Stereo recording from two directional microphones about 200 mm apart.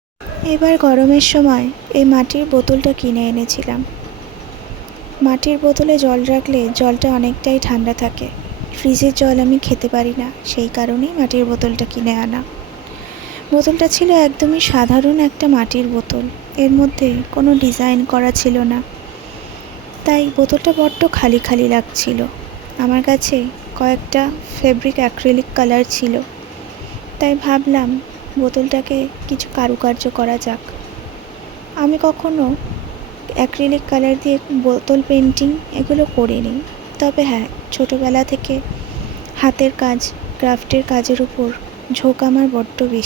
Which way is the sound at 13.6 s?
40° right (ahead or behind).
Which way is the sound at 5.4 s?
40° right (ahead or behind).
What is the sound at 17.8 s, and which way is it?
Speech, 50° right (ahead or behind).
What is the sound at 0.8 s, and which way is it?
Speech, 40° right (ahead or behind).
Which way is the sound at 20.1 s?
45° right (ahead or behind).